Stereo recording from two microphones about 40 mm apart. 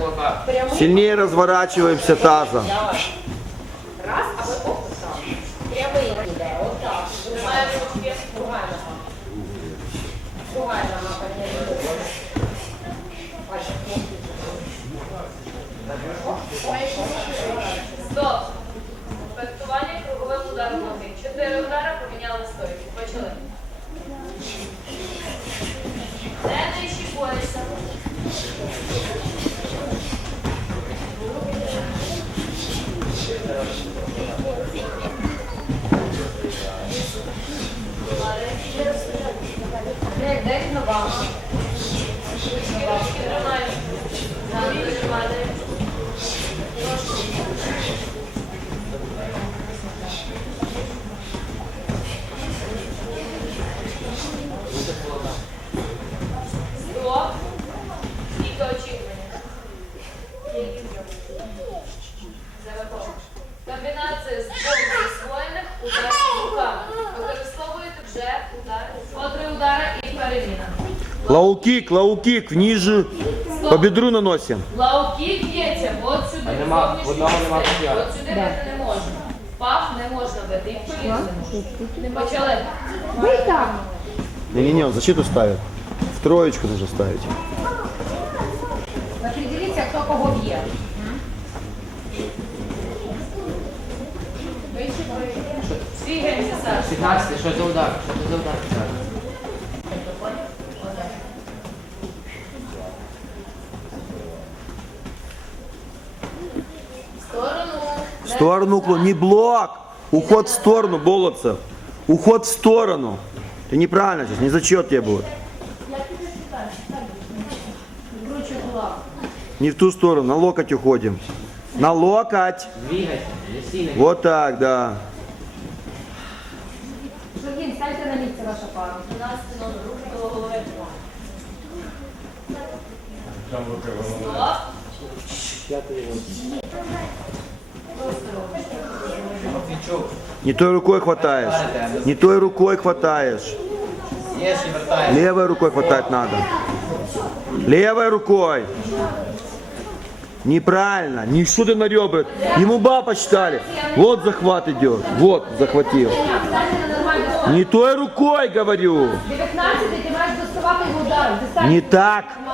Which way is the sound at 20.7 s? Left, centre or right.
Centre.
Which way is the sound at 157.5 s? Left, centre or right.
Right.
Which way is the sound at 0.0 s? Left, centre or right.
Centre.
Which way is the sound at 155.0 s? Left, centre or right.
Centre.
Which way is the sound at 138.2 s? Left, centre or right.
Right.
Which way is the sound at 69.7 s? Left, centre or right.
Centre.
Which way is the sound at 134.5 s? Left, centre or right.
Centre.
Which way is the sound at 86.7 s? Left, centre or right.
Centre.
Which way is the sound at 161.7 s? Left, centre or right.
Right.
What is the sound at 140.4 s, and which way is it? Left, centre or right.
A man's voice, centre.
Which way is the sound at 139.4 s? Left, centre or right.
Centre.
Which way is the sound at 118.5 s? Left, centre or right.
Centre.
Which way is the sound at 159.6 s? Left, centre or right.
Centre.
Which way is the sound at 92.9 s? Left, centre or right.
Centre.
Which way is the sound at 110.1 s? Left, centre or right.
Centre.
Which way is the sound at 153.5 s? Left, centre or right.
Centre.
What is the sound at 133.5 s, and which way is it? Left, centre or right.
Speech, centre.